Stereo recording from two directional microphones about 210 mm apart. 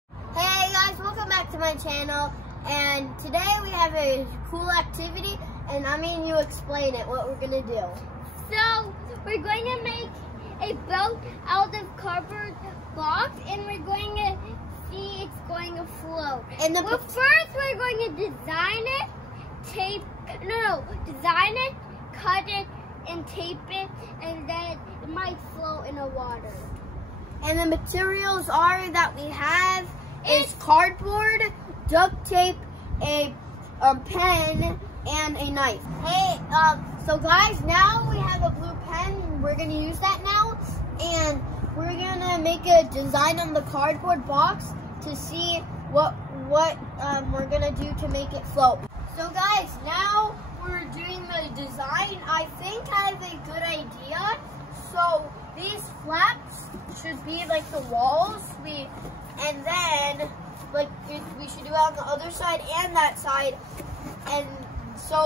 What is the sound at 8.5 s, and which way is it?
A child's voice, centre (ahead or behind).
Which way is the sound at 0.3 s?
15° right (ahead or behind).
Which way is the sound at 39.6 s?
15° right (ahead or behind).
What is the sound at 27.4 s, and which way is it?
Child singing, 10° right (ahead or behind).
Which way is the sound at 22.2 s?
Centre (ahead or behind).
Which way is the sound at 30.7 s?
Centre (ahead or behind).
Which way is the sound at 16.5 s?
15° right (ahead or behind).